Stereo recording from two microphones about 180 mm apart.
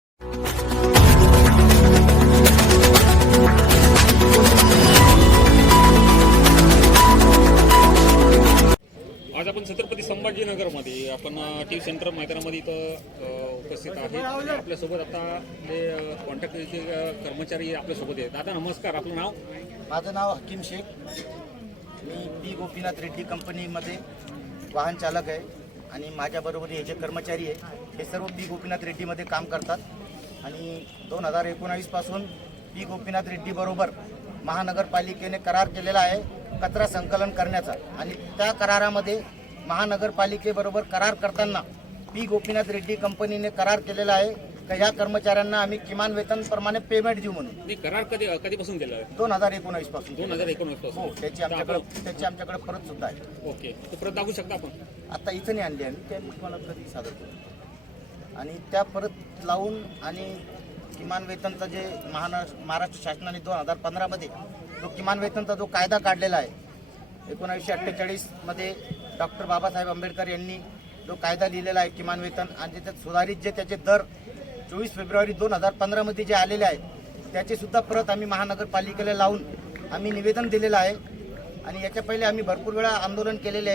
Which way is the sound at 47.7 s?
60° left (ahead or behind).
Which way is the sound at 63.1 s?
Centre (ahead or behind).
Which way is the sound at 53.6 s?
55° left (ahead or behind).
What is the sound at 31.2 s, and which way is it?
A man's voice, centre (ahead or behind).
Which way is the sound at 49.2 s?
5° left (ahead or behind).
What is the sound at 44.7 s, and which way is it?
Speech, 5° left (ahead or behind).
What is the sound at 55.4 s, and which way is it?
Speech, 10° left (ahead or behind).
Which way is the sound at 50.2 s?
60° left (ahead or behind).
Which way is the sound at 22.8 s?
5° left (ahead or behind).